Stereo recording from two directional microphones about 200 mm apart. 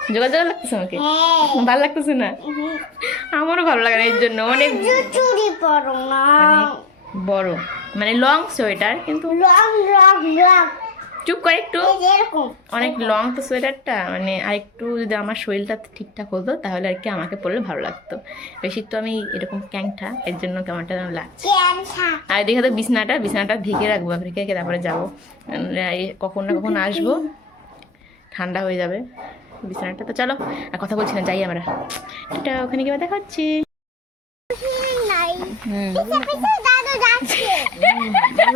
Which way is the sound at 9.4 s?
45° left (ahead or behind).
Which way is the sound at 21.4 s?
20° left (ahead or behind).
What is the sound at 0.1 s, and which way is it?
A woman's voice, centre (ahead or behind).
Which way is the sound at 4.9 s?
35° left (ahead or behind).